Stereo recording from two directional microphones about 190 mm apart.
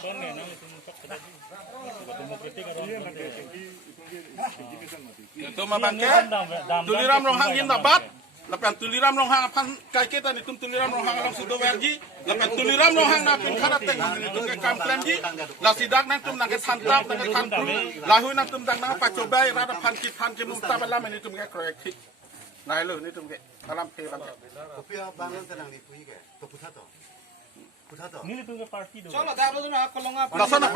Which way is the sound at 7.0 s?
10° right (ahead or behind).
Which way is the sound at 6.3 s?
30° left (ahead or behind).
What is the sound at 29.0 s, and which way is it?
A man's voice, 35° right (ahead or behind).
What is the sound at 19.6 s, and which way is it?
A man's voice, 30° left (ahead or behind).